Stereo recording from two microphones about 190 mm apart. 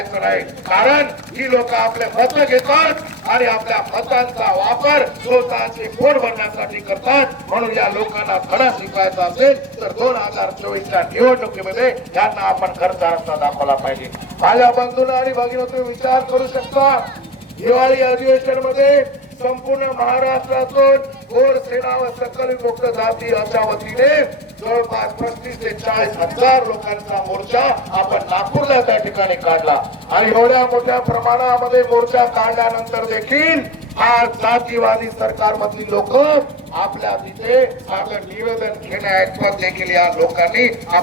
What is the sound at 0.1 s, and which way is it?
Speech, 60° right (ahead or behind).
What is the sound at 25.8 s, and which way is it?
Speech, 50° left (ahead or behind).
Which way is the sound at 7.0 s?
35° right (ahead or behind).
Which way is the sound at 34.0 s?
Centre (ahead or behind).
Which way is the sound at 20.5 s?
55° left (ahead or behind).